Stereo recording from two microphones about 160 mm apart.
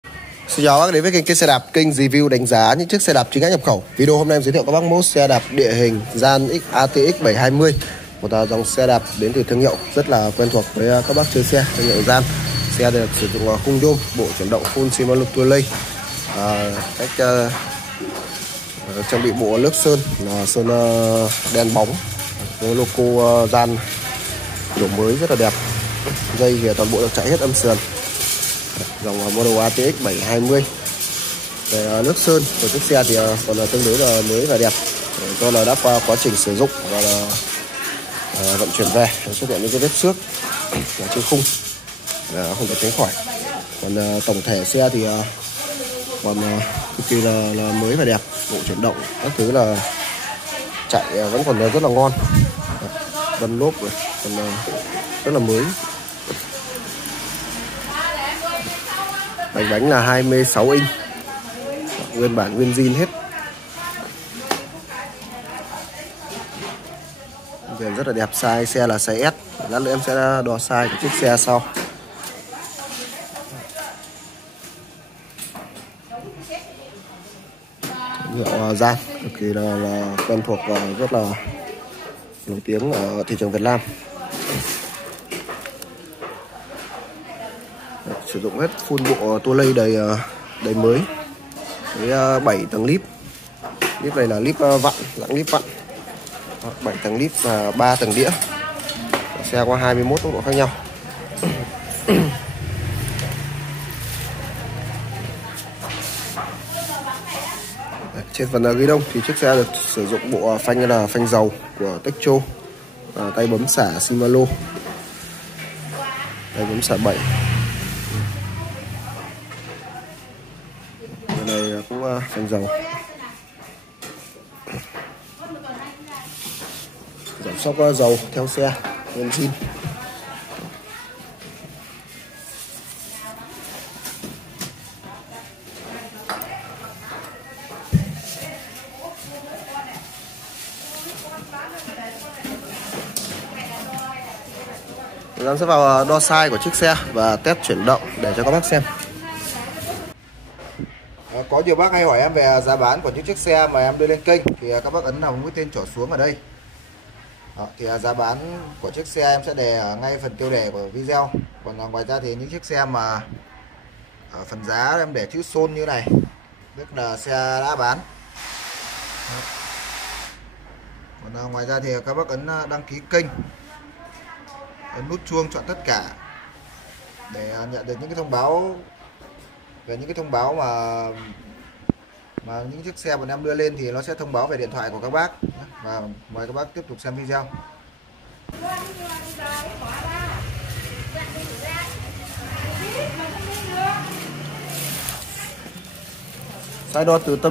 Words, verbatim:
Xin chào bác đến với kênh kênh xe đạp, kênh review đánh giá những chiếc xe đạp chính hãng nhập khẩu. Video hôm nay em giới thiệu các bác mốt xe đạp địa hình Gian a tê ích bảy hai mươi, một dòng xe đạp đến từ thương hiệu rất là quen thuộc với các bác chơi xe, thương hiệu Gian. Xe được sử dụng khung nhôm, bộ chuyển động full Shimano Tourlay, à, cách uh, trang bị bộ lớp sơn là sơn uh, đen bóng với logo uh, Gian kiểu mới rất là đẹp. Dây thì toàn bộ được chạy hết âm sườn, dòng model a tê ích bảy hai mươi. Về nước sơn của chiếc xe thì còn là tương đối là mới và đẹp, do là đã qua quá trình sử dụng và là à, vận chuyển về xuất hiện những cái vết xước ở trên khung, à, không thể tránh khỏi. Còn à, tổng thể xe thì à, còn à, cực kỳ là, là mới và đẹp, bộ chuyển động các thứ là chạy à, vẫn còn rất là ngon, vân lốp còn à, rất là mới. Bánh bánh là hai mươi sáu inch, nguyên bản nguyên zin hết, viền rất là đẹp. Size xe là size S, lát nữa em sẽ đo size của chiếc xe sau. Hiệu Gian cực kỳ là, là quen thuộc và rất là nổi tiếng ở thị trường Việt Nam. Sử dụng hết full bộ Tourlay đầy đầy mới với bảy tầng líp. Líp này là líp vặn, dạng líp vặn, bảy tầng líp và ba tầng đĩa. Xe có hai mươi mốt tốc độ khác nhau. Trên phần ghi đông thì chiếc xe được sử dụng bộ phanh là phanh dầu của Techo, và tay bấm xả Shimano, tay bấm xả bảy. Này cũng phanh dầu, giảm sóc dầu theo xe, nguyên zin. Chúng sẽ vào đo size của chiếc xe và test chuyển động để cho các bác xem. Có nhiều bác hay hỏi em về giá bán của những chiếc xe mà em đưa lên kênh thì các bác ấn vào mũi tên trỏ xuống ở đây. Đó, thì giá bán của chiếc xe em sẽ đề ngay phần tiêu đề của video. Còn ngoài ra thì những chiếc xe mà ở phần giá em để chữ Son như này, tức là xe đã bán. Đó. Còn ngoài ra thì các bác ấn đăng ký kênh, ấn nút chuông chọn tất cả để nhận được những cái thông báo về những cái thông báo mà mà những chiếc xe bọn em đưa lên thì nó sẽ thông báo về điện thoại của các bác. Và mời các bác tiếp tục xem video. Size đo từ tâm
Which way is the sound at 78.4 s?
30° left (ahead or behind).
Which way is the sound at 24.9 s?
5° left (ahead or behind).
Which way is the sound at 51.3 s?
15° left (ahead or behind).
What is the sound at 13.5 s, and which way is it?
Speech, 25° left (ahead or behind).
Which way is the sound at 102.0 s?
10° left (ahead or behind).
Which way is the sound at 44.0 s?
50° left (ahead or behind).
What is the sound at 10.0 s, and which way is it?
Speech, 25° left (ahead or behind).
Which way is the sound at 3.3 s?
20° right (ahead or behind).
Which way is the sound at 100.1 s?
20° left (ahead or behind).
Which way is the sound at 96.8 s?
15° left (ahead or behind).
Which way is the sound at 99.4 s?
5° left (ahead or behind).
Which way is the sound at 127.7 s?
40° left (ahead or behind).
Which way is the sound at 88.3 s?
10° left (ahead or behind).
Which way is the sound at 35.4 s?
5° left (ahead or behind).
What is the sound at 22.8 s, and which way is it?
Speech, centre (ahead or behind).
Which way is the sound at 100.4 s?
Centre (ahead or behind).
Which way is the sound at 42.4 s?
20° left (ahead or behind).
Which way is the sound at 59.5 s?
10° left (ahead or behind).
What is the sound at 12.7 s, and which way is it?
Speech, 5° left (ahead or behind).